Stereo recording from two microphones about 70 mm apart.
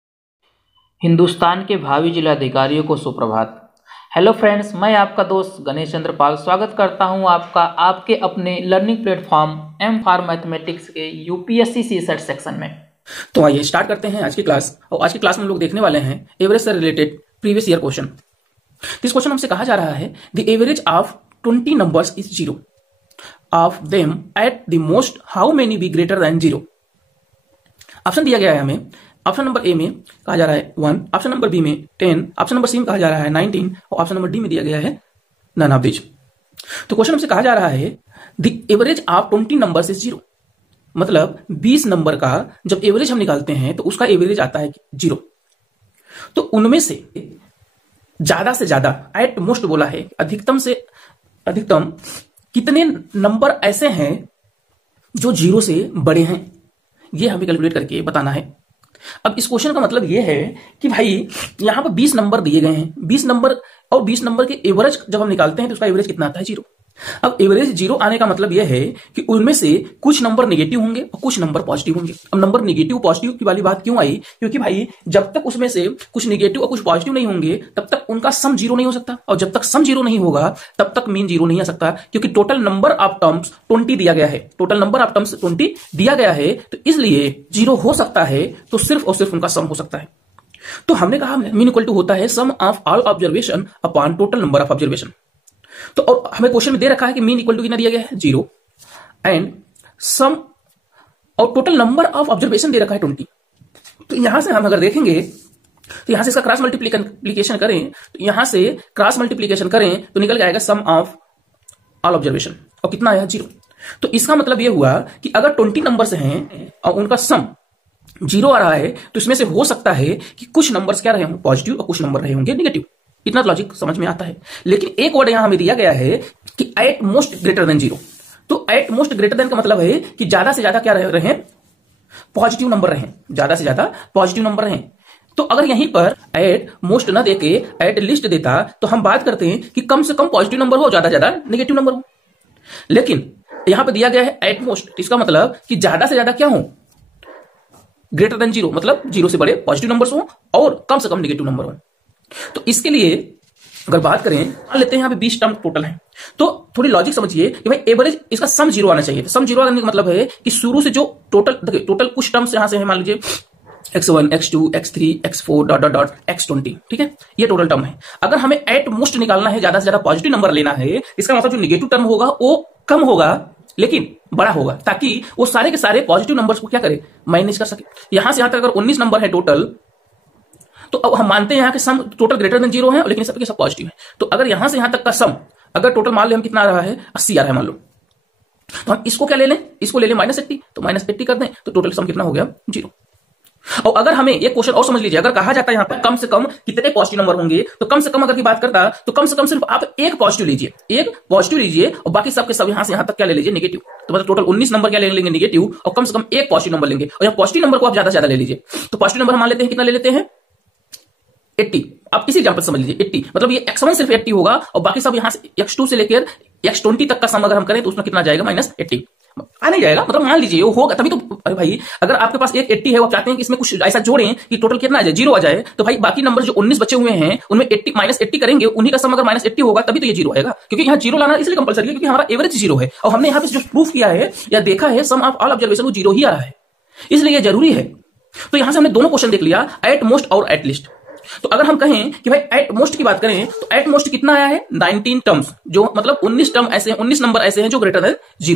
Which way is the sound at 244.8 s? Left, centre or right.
Centre.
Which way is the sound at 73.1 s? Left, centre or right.
Right.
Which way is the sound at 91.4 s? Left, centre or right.
Centre.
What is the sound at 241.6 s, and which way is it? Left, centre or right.
Speech, right.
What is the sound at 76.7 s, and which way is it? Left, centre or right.
Speech, centre.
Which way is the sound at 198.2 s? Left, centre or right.
Right.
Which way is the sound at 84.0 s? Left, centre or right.
Right.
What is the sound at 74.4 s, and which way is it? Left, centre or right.
Speech, centre.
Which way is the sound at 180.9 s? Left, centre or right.
Centre.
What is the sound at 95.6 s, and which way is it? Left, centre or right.
Speech, centre.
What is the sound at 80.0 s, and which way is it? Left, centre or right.
Speech, centre.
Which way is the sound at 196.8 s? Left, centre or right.
Left.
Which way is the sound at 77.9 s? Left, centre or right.
Right.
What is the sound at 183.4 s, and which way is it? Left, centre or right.
Speech, centre.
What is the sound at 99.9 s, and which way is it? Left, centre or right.
Speech, right.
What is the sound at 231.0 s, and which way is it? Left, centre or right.
A woman's voice, centre.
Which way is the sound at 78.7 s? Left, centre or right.
Centre.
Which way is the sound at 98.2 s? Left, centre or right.
Right.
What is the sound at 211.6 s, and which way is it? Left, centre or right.
Speech, right.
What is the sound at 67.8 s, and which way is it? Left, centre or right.
Speech, right.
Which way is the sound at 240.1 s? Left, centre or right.
Centre.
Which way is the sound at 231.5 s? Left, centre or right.
Right.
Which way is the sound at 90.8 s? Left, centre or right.
Right.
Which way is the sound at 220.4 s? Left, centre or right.
Centre.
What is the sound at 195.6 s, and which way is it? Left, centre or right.
Speech, centre.